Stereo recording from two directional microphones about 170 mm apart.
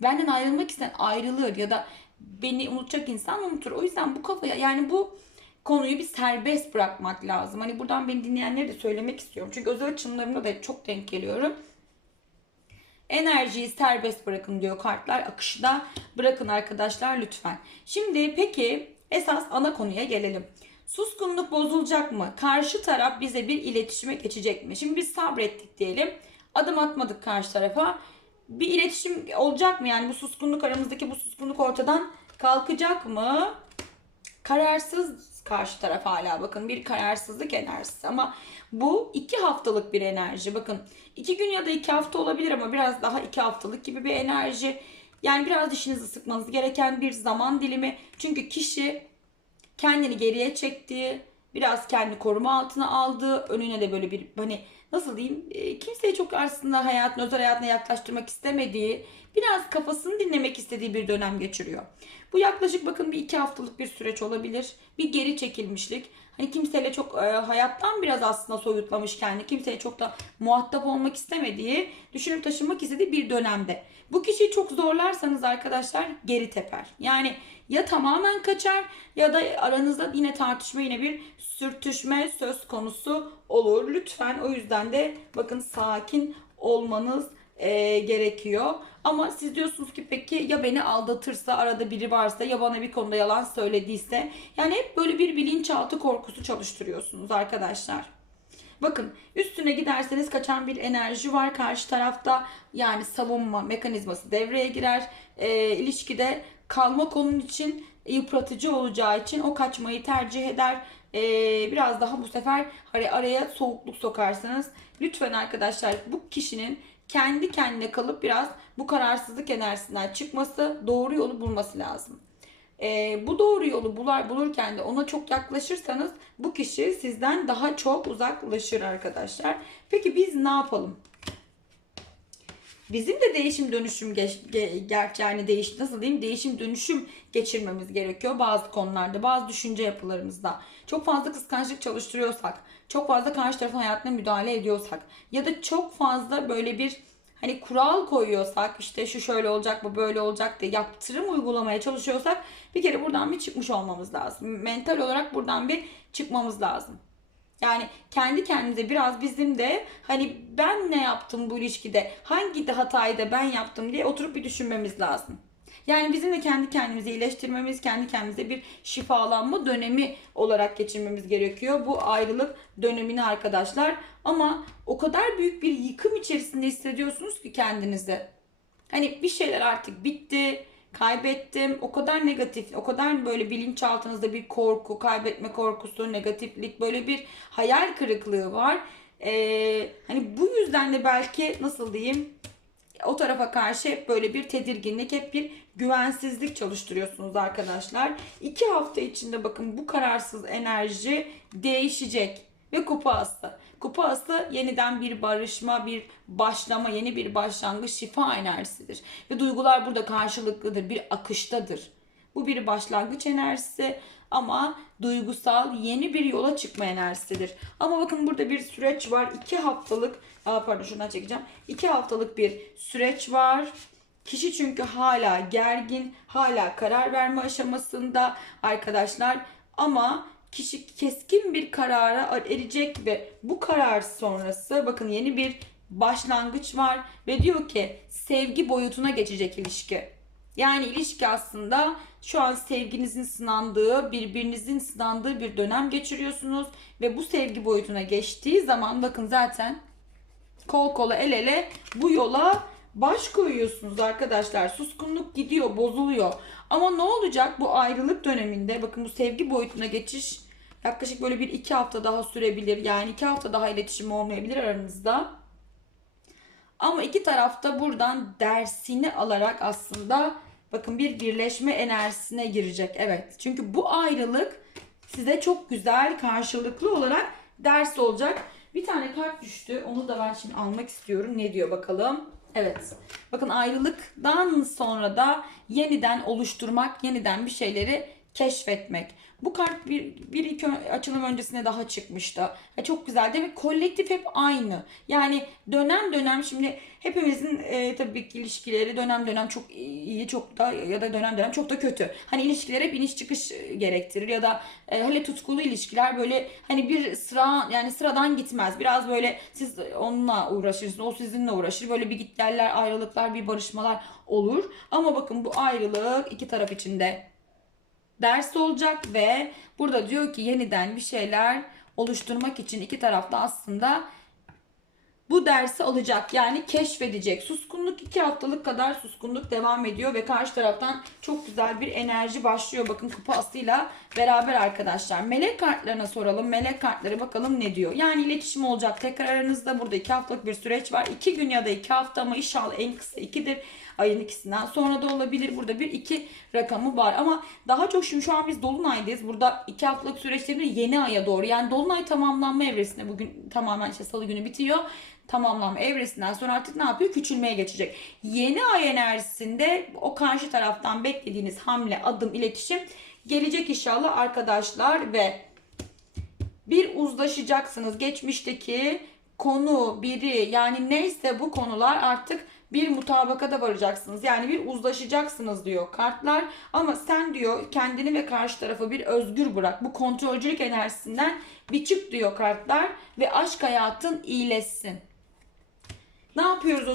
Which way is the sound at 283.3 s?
50° left (ahead or behind).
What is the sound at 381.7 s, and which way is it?
A woman's voice, 40° left (ahead or behind).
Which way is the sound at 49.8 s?
40° left (ahead or behind).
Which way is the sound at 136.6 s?
45° left (ahead or behind).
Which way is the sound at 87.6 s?
45° left (ahead or behind).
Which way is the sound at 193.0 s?
45° left (ahead or behind).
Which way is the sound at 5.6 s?
40° left (ahead or behind).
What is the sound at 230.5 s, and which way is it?
Speech, 45° left (ahead or behind).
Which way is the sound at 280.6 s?
55° left (ahead or behind).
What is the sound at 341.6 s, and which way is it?
Speech, 45° left (ahead or behind).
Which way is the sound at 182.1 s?
45° left (ahead or behind).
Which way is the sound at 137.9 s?
40° left (ahead or behind).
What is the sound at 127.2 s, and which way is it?
A woman's voice, 40° left (ahead or behind).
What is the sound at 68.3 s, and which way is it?
A woman's voice, 45° left (ahead or behind).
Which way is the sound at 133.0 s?
45° left (ahead or behind).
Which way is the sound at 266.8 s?
45° left (ahead or behind).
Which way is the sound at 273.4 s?
45° left (ahead or behind).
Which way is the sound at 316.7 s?
45° left (ahead or behind).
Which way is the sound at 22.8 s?
40° left (ahead or behind).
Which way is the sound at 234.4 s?
45° left (ahead or behind).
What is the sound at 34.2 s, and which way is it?
Speech, 40° left (ahead or behind).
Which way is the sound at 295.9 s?
40° left (ahead or behind).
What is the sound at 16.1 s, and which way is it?
A woman's voice, 45° left (ahead or behind).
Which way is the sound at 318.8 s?
45° left (ahead or behind).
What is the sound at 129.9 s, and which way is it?
Speech, 45° left (ahead or behind).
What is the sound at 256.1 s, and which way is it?
Speech, 45° left (ahead or behind).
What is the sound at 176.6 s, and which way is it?
A woman's voice, 45° left (ahead or behind).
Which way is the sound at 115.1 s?
45° left (ahead or behind).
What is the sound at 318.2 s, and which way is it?
Speech, 45° left (ahead or behind).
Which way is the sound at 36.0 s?
40° left (ahead or behind).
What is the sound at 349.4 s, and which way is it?
A woman's voice, 40° left (ahead or behind).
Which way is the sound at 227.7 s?
45° left (ahead or behind).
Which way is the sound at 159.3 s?
40° left (ahead or behind).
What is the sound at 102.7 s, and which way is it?
A woman's voice, 45° left (ahead or behind).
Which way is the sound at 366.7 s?
40° left (ahead or behind).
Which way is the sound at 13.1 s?
40° left (ahead or behind).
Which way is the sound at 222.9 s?
45° left (ahead or behind).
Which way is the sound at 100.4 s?
40° left (ahead or behind).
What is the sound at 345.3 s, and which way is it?
Speech, 45° left (ahead or behind).